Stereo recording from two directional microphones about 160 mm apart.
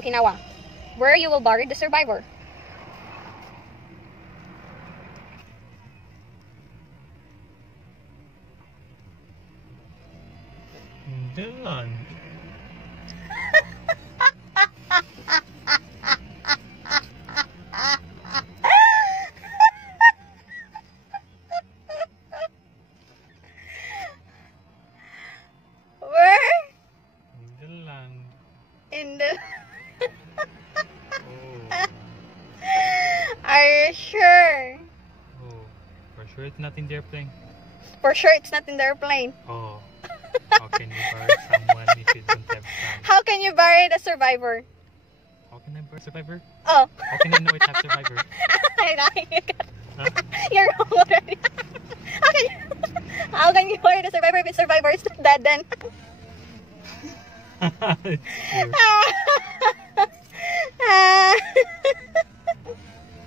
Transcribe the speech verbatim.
Okinawa, where you will bury the survivor. Doon. Where? Doon lang. In the... Oh. Are you sure? Oh, for sure it's not in the airplane. For sure it's not in the airplane. Oh. How can you bury someone if you don't have some? How can you bury the survivor? How can I bury a survivor? Oh. How can I know it's not survivor? Huh? You're wrong already. How can you, how can you bury the survivor if the survivor is dead then? It's true.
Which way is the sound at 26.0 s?
10° right (ahead or behind).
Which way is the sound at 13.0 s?
10° right (ahead or behind).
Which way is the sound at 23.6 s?
10° right (ahead or behind).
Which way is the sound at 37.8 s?
10° right (ahead or behind).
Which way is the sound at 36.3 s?
10° right (ahead or behind).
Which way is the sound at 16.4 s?
15° right (ahead or behind).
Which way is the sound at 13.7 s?
15° right (ahead or behind).